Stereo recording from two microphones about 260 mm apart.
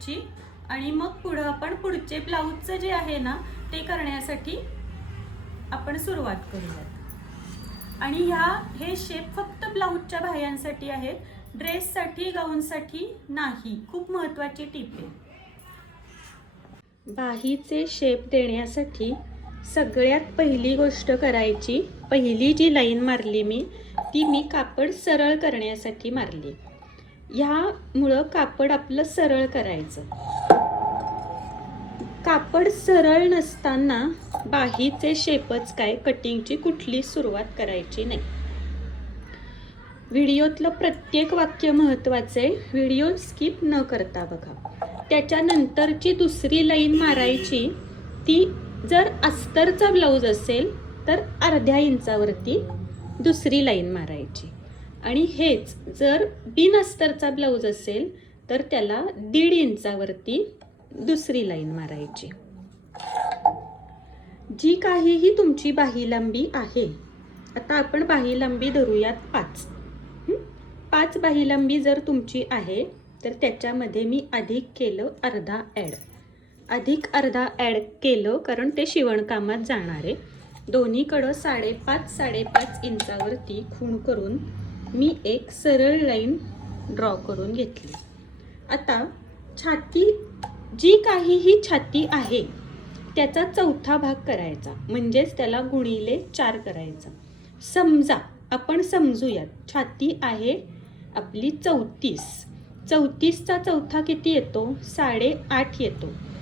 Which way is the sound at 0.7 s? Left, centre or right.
Centre.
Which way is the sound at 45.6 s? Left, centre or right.
Centre.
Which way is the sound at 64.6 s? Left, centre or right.
Centre.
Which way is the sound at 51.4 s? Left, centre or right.
Left.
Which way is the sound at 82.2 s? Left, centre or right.
Centre.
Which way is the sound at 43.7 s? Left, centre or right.
Left.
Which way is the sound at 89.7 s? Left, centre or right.
Left.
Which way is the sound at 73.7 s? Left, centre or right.
Centre.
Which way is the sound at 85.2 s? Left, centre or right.
Left.